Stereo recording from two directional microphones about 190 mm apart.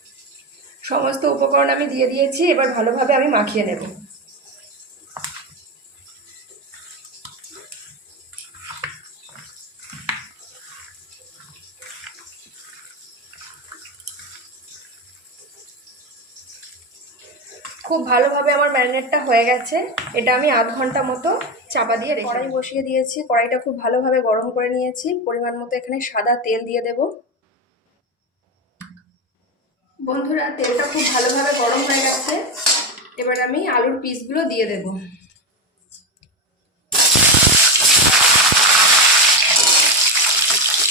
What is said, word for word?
সমস্ত উপকরণ আমি দিয়ে দিয়েছি, এবার ভালোভাবে আমি মাখিয়ে নেব। খুব ভালোভাবে আমার ম্যারিনেটটা হয়ে গেছে। এটা আমি আধ ঘন্টা মতো চাপা দিয়ে কড়াই বসিয়ে দিয়েছি। কড়াইটা খুব ভালোভাবে গরম করে নিয়েছি। পরিমাণ মতো এখানে সাদা তেল দিয়ে দেব। বন্ধুরা, তেলটা খুব ভালোভাবে গরম হয়ে গেছে। এবার আমি আলুর পিসগুলো দিয়ে দেব।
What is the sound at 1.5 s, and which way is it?
A woman's voice, 55° right (ahead or behind).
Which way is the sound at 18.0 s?
55° right (ahead or behind).